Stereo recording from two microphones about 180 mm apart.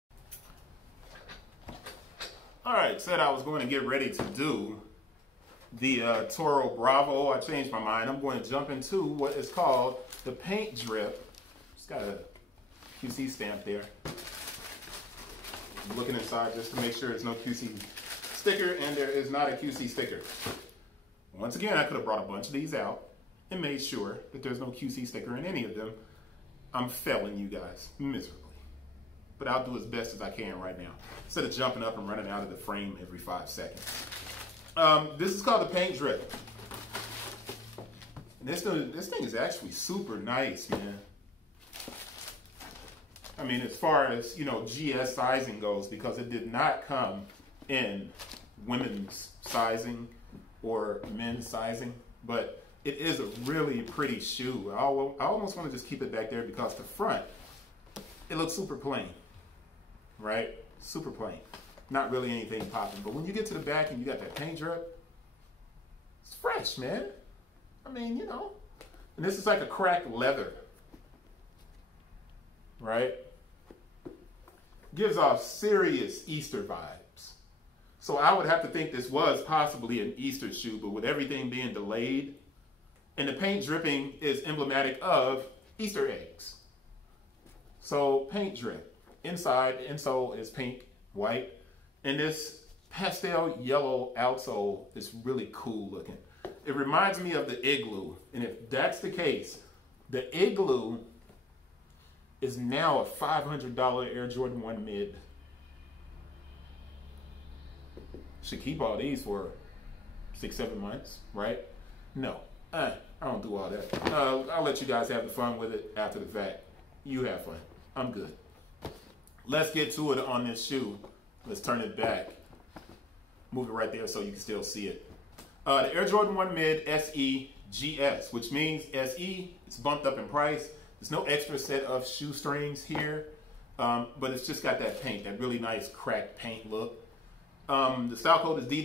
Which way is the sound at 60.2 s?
10° left (ahead or behind).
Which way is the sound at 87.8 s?
10° left (ahead or behind).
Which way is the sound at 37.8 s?
20° left (ahead or behind).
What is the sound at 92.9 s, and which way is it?
Speech, 10° left (ahead or behind).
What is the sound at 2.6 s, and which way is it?
Speech, 10° left (ahead or behind).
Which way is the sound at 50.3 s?
10° left (ahead or behind).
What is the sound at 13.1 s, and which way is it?
Speech, 15° left (ahead or behind).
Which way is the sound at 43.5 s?
10° left (ahead or behind).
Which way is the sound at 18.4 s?
15° left (ahead or behind).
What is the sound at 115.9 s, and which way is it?
A man's voice, 15° left (ahead or behind).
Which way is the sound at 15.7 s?
15° left (ahead or behind).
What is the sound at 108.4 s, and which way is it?
Speech, 10° left (ahead or behind).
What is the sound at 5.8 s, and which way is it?
Speech, 15° left (ahead or behind).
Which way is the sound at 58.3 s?
10° left (ahead or behind).